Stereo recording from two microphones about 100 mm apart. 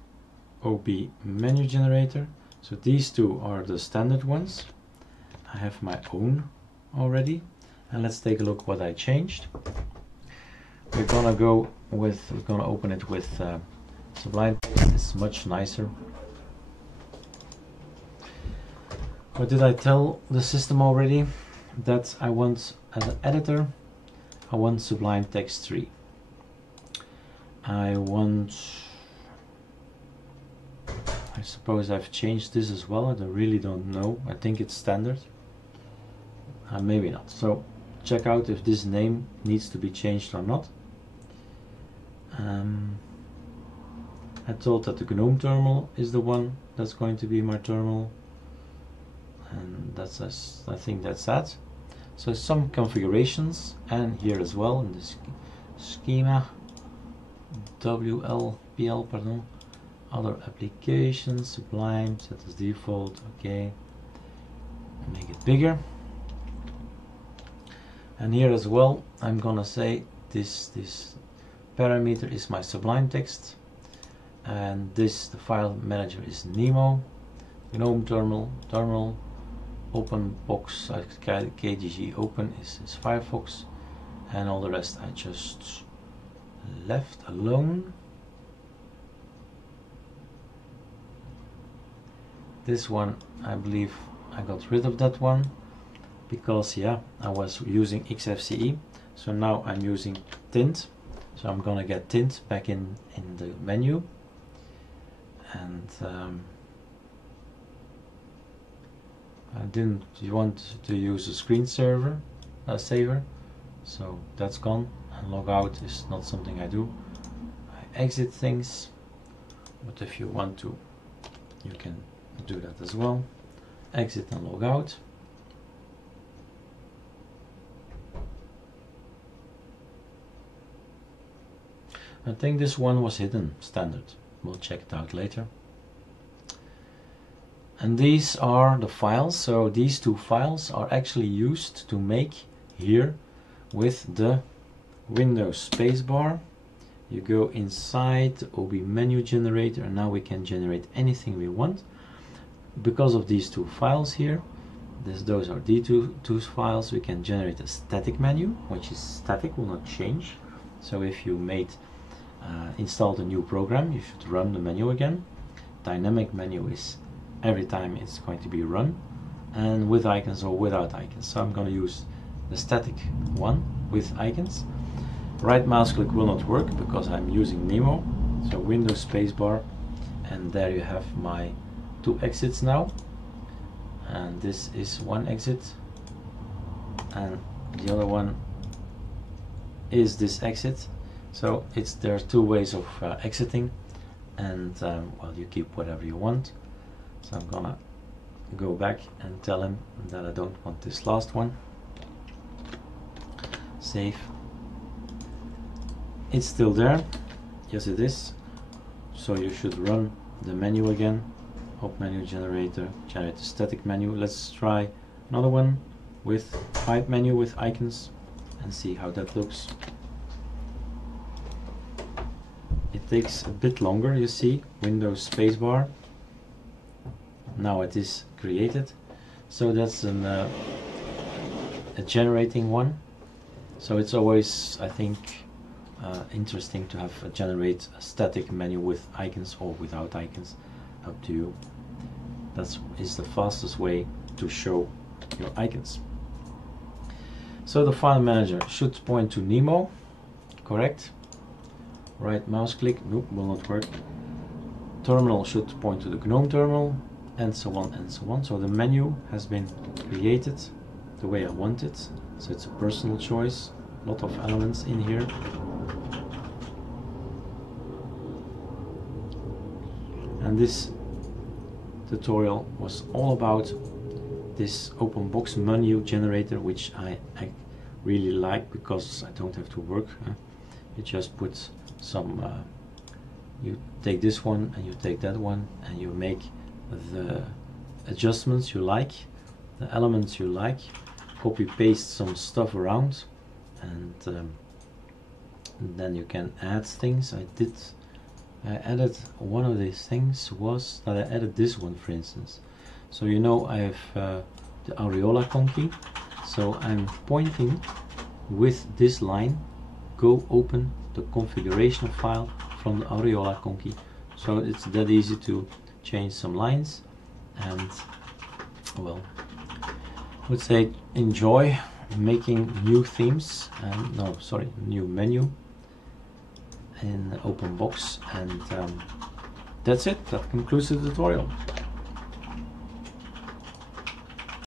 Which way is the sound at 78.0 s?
5° right (ahead or behind).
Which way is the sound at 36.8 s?
5° right (ahead or behind).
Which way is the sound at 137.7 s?
5° right (ahead or behind).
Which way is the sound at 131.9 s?
5° right (ahead or behind).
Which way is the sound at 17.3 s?
15° left (ahead or behind).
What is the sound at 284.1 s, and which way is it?
Speech, 5° right (ahead or behind).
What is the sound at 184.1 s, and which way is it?
Speech, 5° right (ahead or behind).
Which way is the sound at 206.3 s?
Centre (ahead or behind).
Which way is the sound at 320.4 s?
Centre (ahead or behind).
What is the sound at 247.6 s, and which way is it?
Speech, centre (ahead or behind).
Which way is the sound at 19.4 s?
Centre (ahead or behind).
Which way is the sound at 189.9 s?
Centre (ahead or behind).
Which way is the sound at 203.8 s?
Centre (ahead or behind).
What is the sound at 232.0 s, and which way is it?
Speech, 5° right (ahead or behind).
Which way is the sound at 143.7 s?
5° right (ahead or behind).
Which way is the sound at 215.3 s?
Centre (ahead or behind).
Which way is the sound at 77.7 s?
15° left (ahead or behind).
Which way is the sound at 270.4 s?
Centre (ahead or behind).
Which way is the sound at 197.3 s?
15° left (ahead or behind).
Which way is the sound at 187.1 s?
Centre (ahead or behind).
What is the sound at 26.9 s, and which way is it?
Clicking, 5° right (ahead or behind).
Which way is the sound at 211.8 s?
Centre (ahead or behind).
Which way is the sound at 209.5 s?
Centre (ahead or behind).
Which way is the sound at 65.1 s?
15° left (ahead or behind).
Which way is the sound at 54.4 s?
5° right (ahead or behind).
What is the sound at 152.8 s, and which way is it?
Speech, 5° right (ahead or behind).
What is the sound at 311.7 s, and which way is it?
Speech, 5° right (ahead or behind).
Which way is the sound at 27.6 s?
5° right (ahead or behind).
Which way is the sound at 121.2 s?
Centre (ahead or behind).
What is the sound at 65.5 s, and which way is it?
Speech, centre (ahead or behind).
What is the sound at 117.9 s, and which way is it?
Speech, 5° right (ahead or behind).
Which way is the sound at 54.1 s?
15° left (ahead or behind).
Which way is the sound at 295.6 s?
5° right (ahead or behind).